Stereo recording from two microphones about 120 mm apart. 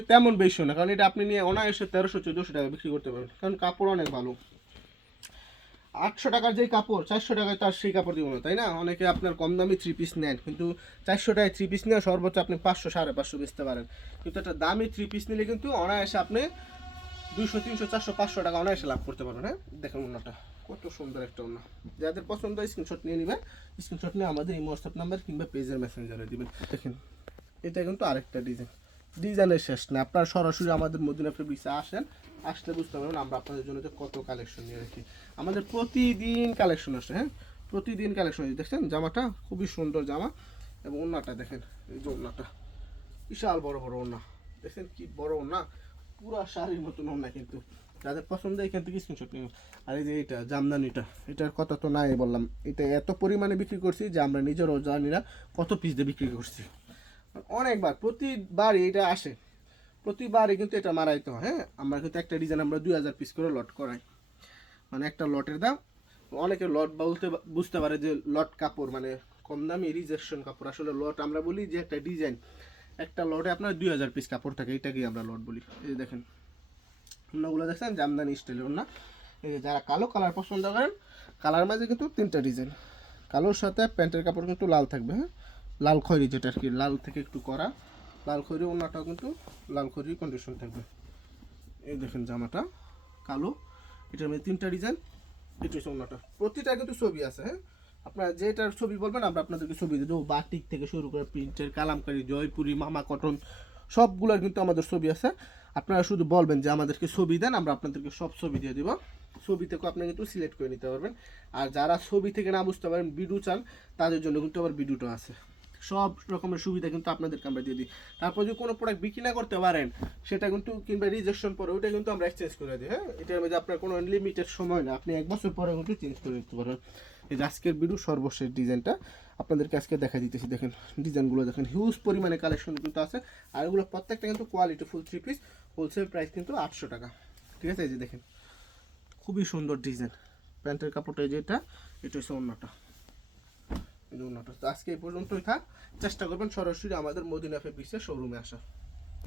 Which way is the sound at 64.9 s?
10° right (ahead or behind).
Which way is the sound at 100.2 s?
90° right.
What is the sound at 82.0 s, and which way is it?
Speech, 40° right (ahead or behind).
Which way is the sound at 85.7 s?
45° right (ahead or behind).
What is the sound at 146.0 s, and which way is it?
Speech, 30° right (ahead or behind).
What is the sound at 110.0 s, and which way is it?
Speech, 5° right (ahead or behind).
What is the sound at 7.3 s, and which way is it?
Speech, 35° right (ahead or behind).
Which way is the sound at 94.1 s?
20° right (ahead or behind).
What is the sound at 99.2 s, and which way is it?
A man's voice, 25° right (ahead or behind).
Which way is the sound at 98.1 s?
10° right (ahead or behind).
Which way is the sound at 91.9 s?
10° right (ahead or behind).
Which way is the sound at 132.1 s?
20° right (ahead or behind).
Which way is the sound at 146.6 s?
10° right (ahead or behind).